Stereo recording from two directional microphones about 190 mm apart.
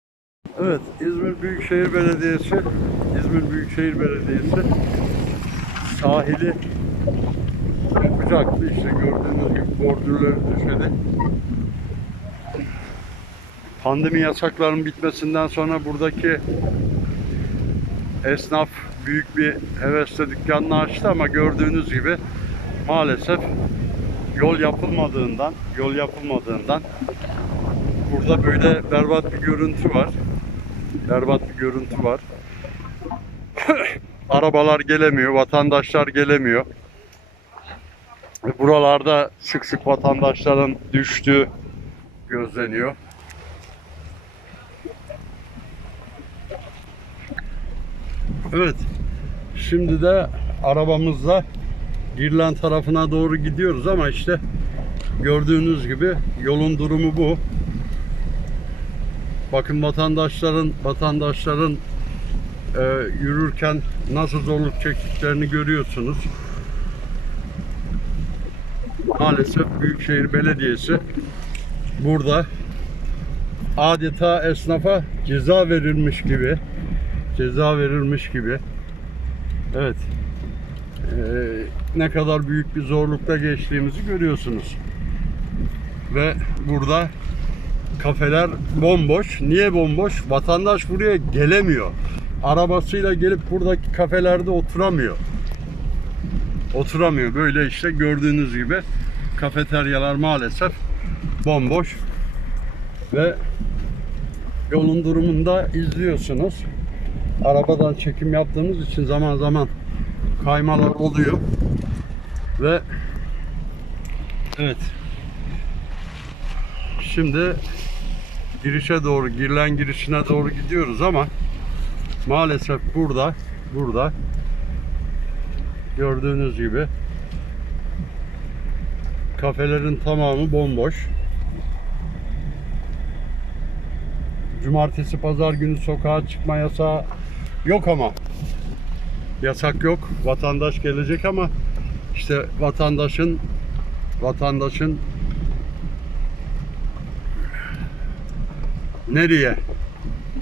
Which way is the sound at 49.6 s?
10° left (ahead or behind).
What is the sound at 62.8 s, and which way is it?
Speech, 10° left (ahead or behind).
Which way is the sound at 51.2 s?
25° right (ahead or behind).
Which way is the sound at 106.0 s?
Centre (ahead or behind).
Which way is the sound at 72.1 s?
5° left (ahead or behind).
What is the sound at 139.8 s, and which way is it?
Speech, 5° left (ahead or behind).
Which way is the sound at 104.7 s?
10° right (ahead or behind).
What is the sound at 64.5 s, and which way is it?
Speech, 10° left (ahead or behind).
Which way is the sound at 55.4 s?
10° left (ahead or behind).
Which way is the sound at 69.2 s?
15° left (ahead or behind).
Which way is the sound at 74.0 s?
5° right (ahead or behind).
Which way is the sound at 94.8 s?
10° right (ahead or behind).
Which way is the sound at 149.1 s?
5° left (ahead or behind).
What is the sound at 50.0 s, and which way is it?
Speech, 10° left (ahead or behind).